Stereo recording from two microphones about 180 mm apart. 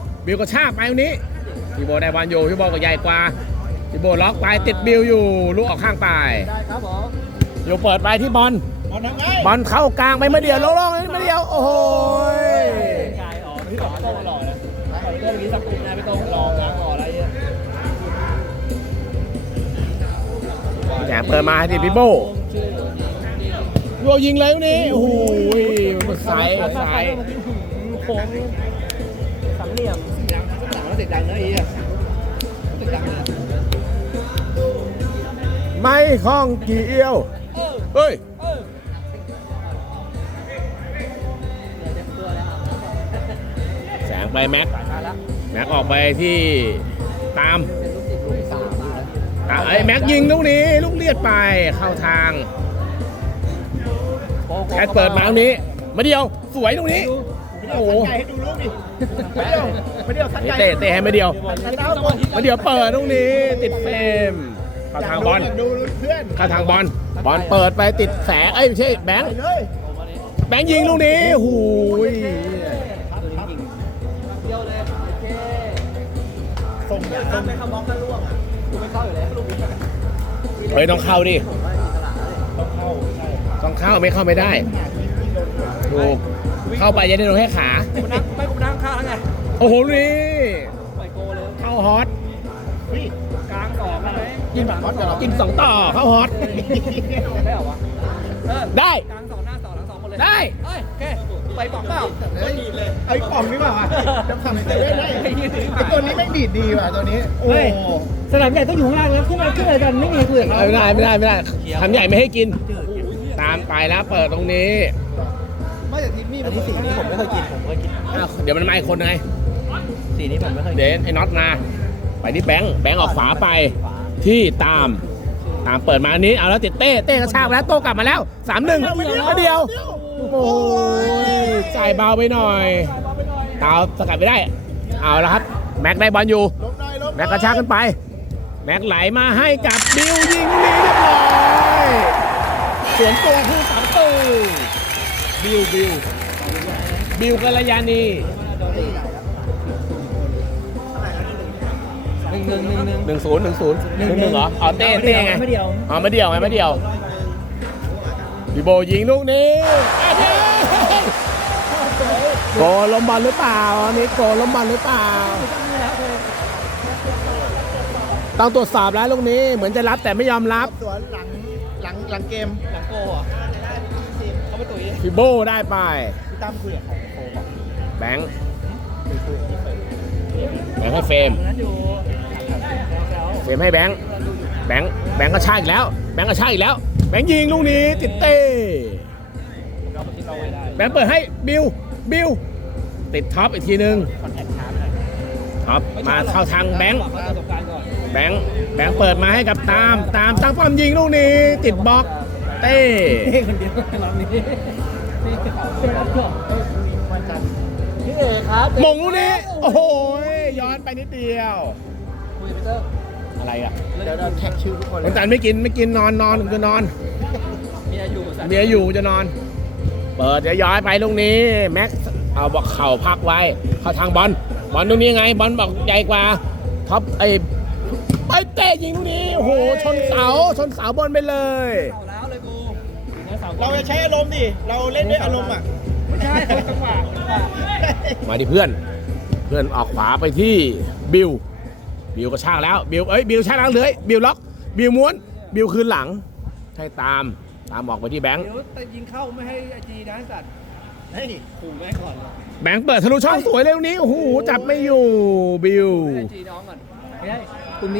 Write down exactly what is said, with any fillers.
บิวกระชากไปตรงนี้พี่โบได้บอลอยู่พี่โบก็ใหญ่กว่าพี่โบล็อกไปติดบิวอยู่ลูกออกข้างไปได้ครับผมอยู่เปิดไปที่บอลบอลเข้ากลางไปไม่เดียวโล่งๆไม่เดียวโอ้โหกายออกพี่บอกโต้หล่อนะโต้นี้สับปุ่มนะพี่โต้หล่อล้างออกอะไรเงี้ยแจกเปิดมาที่พี่โบโยยิงเลยวันนี้โอ้โหมันใสใสโค้งสามเหลี่ยมดังดังแล้วเด็กดังนะอีอ่ะเด็กดังเลยไม่คล้องเกี่ยวเฮ้ยแสงไปแม็กแม็กออกไปที่ตามไอ้แม็กยิงลูกนี้ลูกเลียดไปเข้าทางแคทเปิดมาตรงนี้มาเดียวสวยตรงนี้โอ้โหมาเดียวมาเดียวเตะเตะให้มาเดียวมาเดียวเปิดตรงนี้ติดเฟรมเข้าทางบอลเข้าทางบอลบอลเปิดไปติดแสงเอ้ยไม่ใช่แบงค์แบงค์ยิงลูกนี้หูยส่งส่งไปคำบล็อกกันล่วงอ่ะดูไม่เข้าอยู่แล้วลูกนี้เฮ้ยต้องเข้าดิต้องเข้าใช่ต้องเข้าไม่เข้าไม่ได้ถูกเข้าไปจะได้โดนแค่ขาไม่ไม่กูนั่งข้างแล้วไงโอ้โหนี่เข้าฮอตกลางต่อมาไหมกินฮอตกินสองต่อเข้าฮอตได้เหรอวะได้กลางสองหน้าสองหลังสองหมดเลยได้เอ้ยโอเคไปป๋องเปล่าไอ้ป๋องนี่เปล่าจะทำอะไรได้ได้ไอ้ตัวนี้ไม่ดีดดีว่ะตัวนี้โอ้สนามใหญ่ต้องอยู่ข้างล่างนะขึ้นมาขึ้นอะไรกันไม่มีคุยกับเขาไม่ได้ไม่ได้ไม่ได้ทำใหญ่ไม่ให้กินตามไปแล้วเปิดตรงนี้ไม่แต่ทีมนี่ที่สีนี้ผมไม่เคยกินผมเคยกินเดี๋ยวมันมาอีกคนไงสีนี้ผมไม่เคยเดนไอ้น็อตมาไปที่แบงค์แบงค์ออกขวาไปที่ตามตามเปิดมาอันนี้เอาแล้วติดเต้เต้กระชากแล้วโต้กลับมาแล้วสามหนึ่งเดียวโอ้ยจ่ายเบาไปหน่อยตาวสกัดไม่ได้เอาแล้วครับแม็กได้บอลอยู่แม็กกระชากขึ้นไปแม็กไหลมาให้กับบิวยิงนี้เรียบร้อยสวนตัวคือสามตูบิวบิวบิวกัลยาณีหนึ่งหนึ่งหนึ่งหนึ่งหนึ่งศูนย์หนึ่งศูนย์หนึ่งหนึ่งเหรออ๋อเต้เต้ไงอ๋อไม่เดียวไงไม่เดียวพี่โบยิงลูกนี้โกลมบอลหรือเปล่าอันนี้โกลมบอลหรือเปล่าต้องตรวจสอบแล้วลูกนี้เหมือนจะรับแต่ไม่ยอมรับสวนหลังหลังหลังเกมหลังโกอ่ะเขาไปตุ๋ยพี่โบได้ไปพี่ตั้มคุยกับโกแบงค์แบงค์ให้เฟรมเฟรมให้แบงค์แบงค์แบงค์ก็ช่างอีกแล้วแบงค์ก็ช่างอีกแล้วแบงค์ยิงลูกนี้ติดเต้แบงค์เปิดให้บิวบิวติดท็อปอีกทีนึงท็อปมาเข้าทางแบงค์แบงค์แบงค์เปิดมาให้กับตามตามตั้งป้อมยิงลูกนี้ติดบล็อกเต้คนเดียวรอบนี้พี่เอ๋ครับมงลูกนี้โอ้โหย้อนไปนิดเดียวคุยไปเตอร์อะไรอ่ะเดี๋ยวแท็กชื่อทุกคนวันจันทร์ไม่กินไม่กินนอนนอนจะนอนเมียอยู่เมียอยู่จะนอนเปิดจะย้อยไปลูกนี้แม็กเอาบอกเข่าพักไว้เข้าทางบอลบอลตรงนี้ไงบอลบอกใหญ่กว่าท็อปไอ้ไอ้เตะยิงลูกนี้โอ้โหชนเสาชนเสาบอลไปเลยแล้วเลยกูเราจะใช้อารมณ์ดิเราเล่นด้วยอารมณ์อ่ะไม่ใช่จังหวะมาดิเพื่อนเพื่อนออกขวาไปที่บิวบิวก็ชากแล้วบิวเอ้ยบิวชากหลังเลยบิวล็อกบิวม้วนบิวคืนหลังให้ตามตามออกไปที่แบงค์แต่ยิงเข้าไม่ให้ไอจีนะสัตว์ให้ดิขู่แบงค์ก่อนแบงค์เปิดทะลุช่องสวยเร็วนี้โอ้โหจับไม่อยู่บิวไอจีน้องก่อนไม่ได้ตรงนี้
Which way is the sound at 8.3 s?
35° right (ahead or behind).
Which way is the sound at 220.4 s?
15° left (ahead or behind).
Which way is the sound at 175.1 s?
30° left (ahead or behind).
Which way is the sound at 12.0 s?
15° right (ahead or behind).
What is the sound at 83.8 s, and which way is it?
Speech, 60° left (ahead or behind).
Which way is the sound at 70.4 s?
35° left (ahead or behind).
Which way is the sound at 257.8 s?
60° left (ahead or behind).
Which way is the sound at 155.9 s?
10° left (ahead or behind).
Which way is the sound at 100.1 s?
55° left (ahead or behind).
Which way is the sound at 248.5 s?
45° right (ahead or behind).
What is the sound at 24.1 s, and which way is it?
Speech, 40° right (ahead or behind).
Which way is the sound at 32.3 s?
45° right (ahead or behind).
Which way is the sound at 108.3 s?
40° left (ahead or behind).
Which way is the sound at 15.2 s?
50° right (ahead or behind).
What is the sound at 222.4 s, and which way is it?
Speech, 30° right (ahead or behind).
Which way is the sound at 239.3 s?
10° left (ahead or behind).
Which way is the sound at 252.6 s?
55° left (ahead or behind).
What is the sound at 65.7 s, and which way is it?
Speech, 55° left (ahead or behind).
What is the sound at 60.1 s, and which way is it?
Speech, 10° left (ahead or behind).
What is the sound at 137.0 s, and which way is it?
Speech, 10° left (ahead or behind).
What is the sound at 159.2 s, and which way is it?
Speech, 30° right (ahead or behind).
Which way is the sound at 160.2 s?
35° right (ahead or behind).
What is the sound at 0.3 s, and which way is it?
A man's voice, 55° left (ahead or behind).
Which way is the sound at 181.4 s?
50° right (ahead or behind).